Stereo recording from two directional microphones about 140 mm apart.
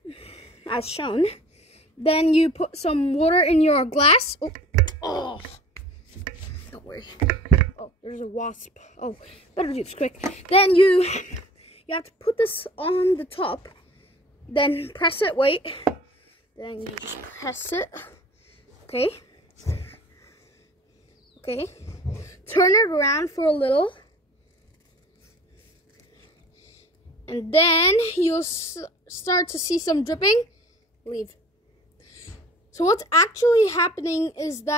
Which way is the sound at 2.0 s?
45° left (ahead or behind).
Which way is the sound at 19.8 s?
20° left (ahead or behind).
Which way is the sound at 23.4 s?
40° left (ahead or behind).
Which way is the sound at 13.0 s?
20° left (ahead or behind).